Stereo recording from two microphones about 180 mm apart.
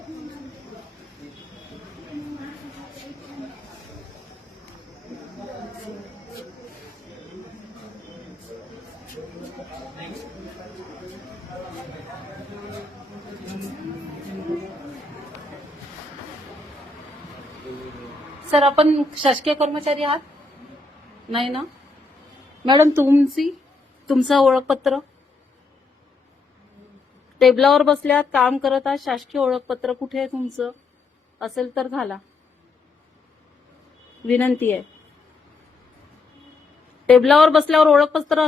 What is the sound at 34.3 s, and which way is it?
Speech, 5° left (ahead or behind).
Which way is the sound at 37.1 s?
Centre (ahead or behind).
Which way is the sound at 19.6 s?
30° right (ahead or behind).